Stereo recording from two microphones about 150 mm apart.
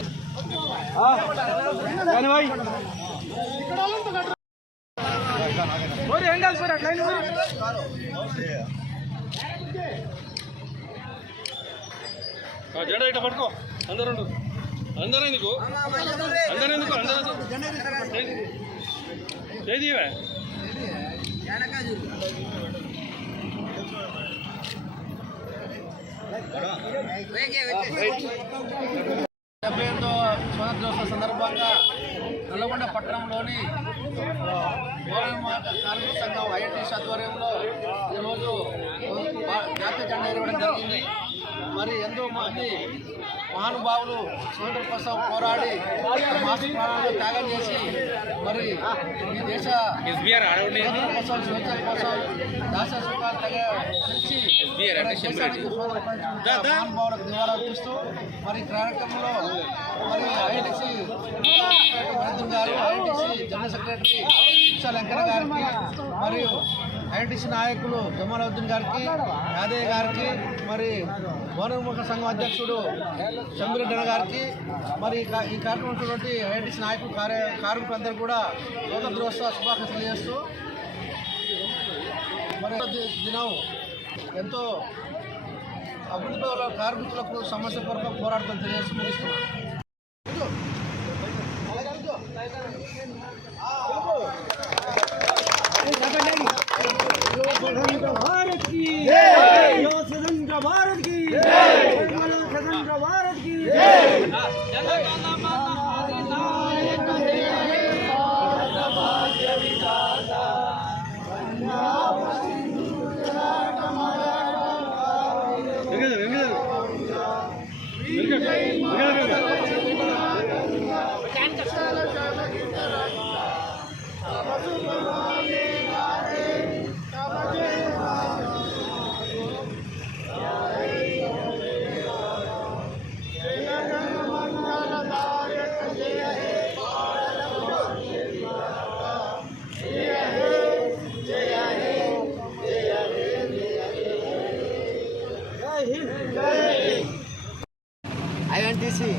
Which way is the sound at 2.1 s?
50° left (ahead or behind).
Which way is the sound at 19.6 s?
55° right (ahead or behind).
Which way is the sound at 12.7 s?
65° right (ahead or behind).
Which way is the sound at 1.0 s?
40° left (ahead or behind).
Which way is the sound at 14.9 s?
55° right (ahead or behind).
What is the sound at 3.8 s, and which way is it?
Speech, centre (ahead or behind).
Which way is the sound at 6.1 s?
Centre (ahead or behind).